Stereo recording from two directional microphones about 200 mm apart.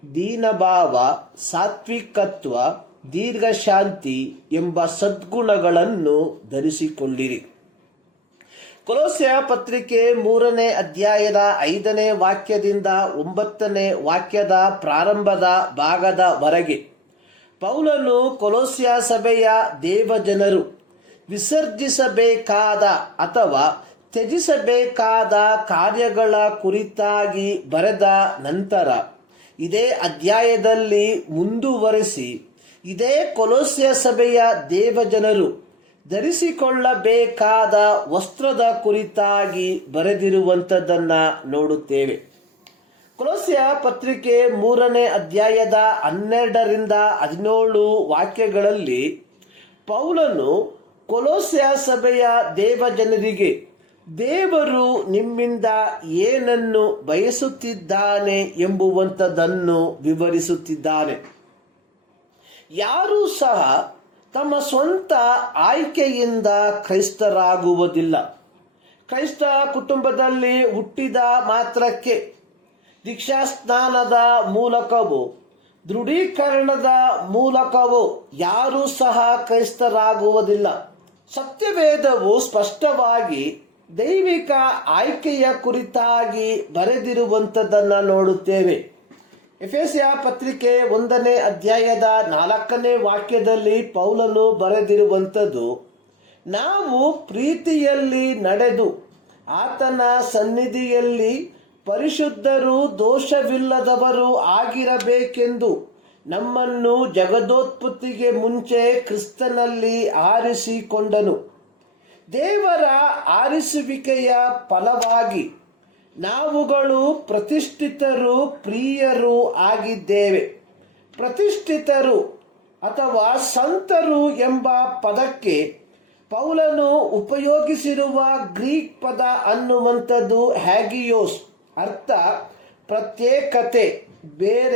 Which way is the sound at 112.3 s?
35° right (ahead or behind).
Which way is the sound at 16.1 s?
40° right (ahead or behind).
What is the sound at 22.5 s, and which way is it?
Speech, 25° right (ahead or behind).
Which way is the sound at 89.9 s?
35° right (ahead or behind).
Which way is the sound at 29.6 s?
25° right (ahead or behind).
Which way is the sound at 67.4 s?
30° right (ahead or behind).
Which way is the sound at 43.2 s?
30° right (ahead or behind).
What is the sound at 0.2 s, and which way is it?
Speech, 25° right (ahead or behind).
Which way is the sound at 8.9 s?
25° right (ahead or behind).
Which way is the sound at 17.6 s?
30° right (ahead or behind).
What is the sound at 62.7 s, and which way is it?
Speech, 30° right (ahead or behind).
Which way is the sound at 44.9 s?
25° right (ahead or behind).